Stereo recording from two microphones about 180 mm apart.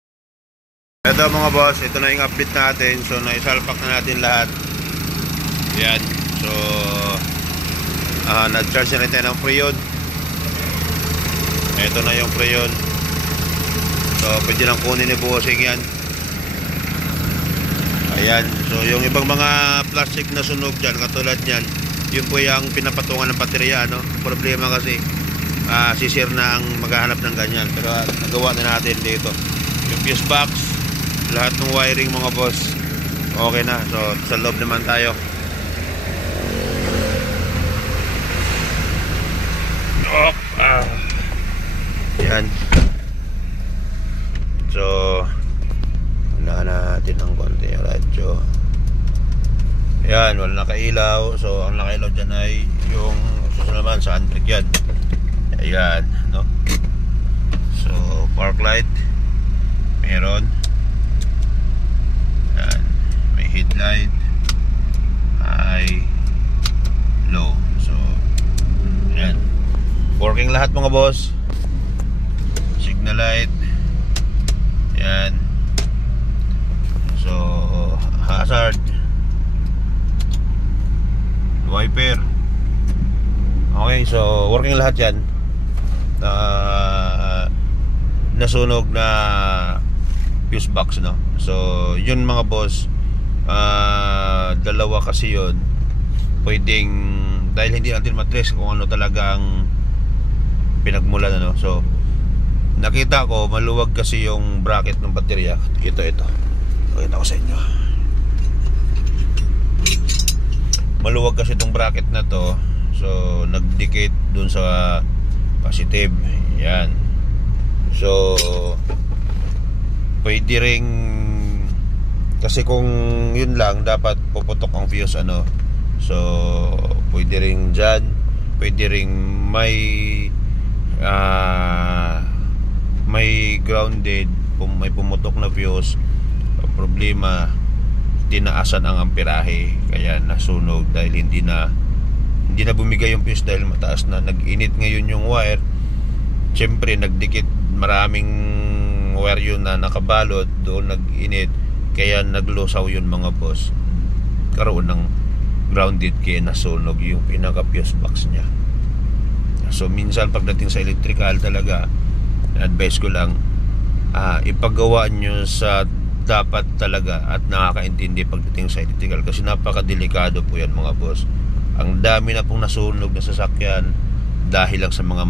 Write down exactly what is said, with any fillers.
Ito mga boss, ito na yung update natin. So naisalpak na natin lahat. Yan. So uh, nag-charge na rin tayo ng Freon. Ito na yung Freon. So pwede lang kunin ni bossing yan. Ayan. So yung ibang mga plastic na sunog dyan, katulad yan, yun po yung pinapatungan ng baterya, no? Problema kasi uh, sisir na ang maghahanap ng ganyan. Pero uh, nagawa na natin dito. Yung fuse box, lahat ng wiring mga boss, okay na. So sa loob naman tayo. Oh, ah. Yan. So wala natin ng konti yung radyo. Yan, wala nakailaw. So ang nakailaw dyan ay yung susunod naman sa handbrake yan. Ayan, no? So park light meron. Yan, may headlight, high, low. So yan, working lahat mga boss. Signal light. Yan. So hazard, wiper. Okay, so working lahat yan. uh, Nasunog na fuse box, no? So yun mga boss, uh, dalawa kasi yun. Pwedeng, dahil hindi natin matrace kung ano talaga ang pinagmulan, ano? So nakita ko maluwag kasi yung bracket ng baterya. Ito, ito pakita ko sa inyo. Maluwag kasi itong bracket na to. So nagdikit dun sa positive. Yan. So pwede ring, kasi kung yun lang dapat puputok ang fuse, ano. So pwede ring dyan, pwede ring may uh, may grounded, may pumutok na fuse. Problema, tinaasan ang amperahe, kaya nasunog dahil hindi na hindi na bumigay yung fuse dahil mataas na. Nag-init ngayon yung wire. Siyempre nagdikit, maraming wire yun na nakabalot doon, nag-init, kaya naglosaw yun mga boss. Karoon ng grounded, kaya nasunog yung pinaka fuse box niya. So minsan pagdating sa electrical talaga, advice ko lang, uh, ipagawa nyo sa dapat talaga at nakakaintindi pagdating sa electrical, kasi napakadelikado po yan mga boss. Ang dami na pong nasunog na sasakyan dahil lang sa mga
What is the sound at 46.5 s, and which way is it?
Vehicle, 20° right (ahead or behind).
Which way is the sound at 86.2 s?
15° right (ahead or behind).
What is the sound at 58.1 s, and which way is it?
Vehicle, 15° left (ahead or behind).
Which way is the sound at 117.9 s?
15° right (ahead or behind).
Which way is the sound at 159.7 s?
Centre (ahead or behind).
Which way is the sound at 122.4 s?
20° right (ahead or behind).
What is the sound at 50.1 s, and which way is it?
Speech, 10° right (ahead or behind).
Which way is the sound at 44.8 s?
15° left (ahead or behind).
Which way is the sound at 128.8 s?
10° left (ahead or behind).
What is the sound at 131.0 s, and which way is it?
Speech, 5° left (ahead or behind).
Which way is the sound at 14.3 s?
20° left (ahead or behind).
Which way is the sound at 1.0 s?
15° left (ahead or behind).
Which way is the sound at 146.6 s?
Centre (ahead or behind).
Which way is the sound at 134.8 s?
15° left (ahead or behind).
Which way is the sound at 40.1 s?
50° left (ahead or behind).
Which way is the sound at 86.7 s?
Centre (ahead or behind).